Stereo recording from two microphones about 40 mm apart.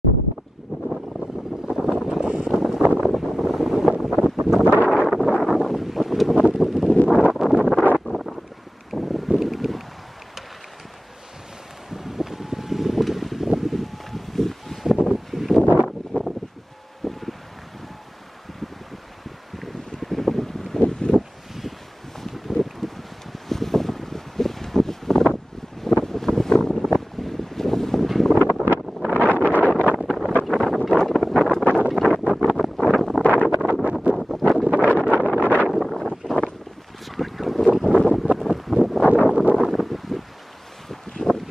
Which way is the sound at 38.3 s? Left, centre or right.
Centre.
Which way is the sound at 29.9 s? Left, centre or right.
Centre.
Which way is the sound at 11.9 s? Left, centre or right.
Centre.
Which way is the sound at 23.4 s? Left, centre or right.
Centre.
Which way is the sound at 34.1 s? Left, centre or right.
Right.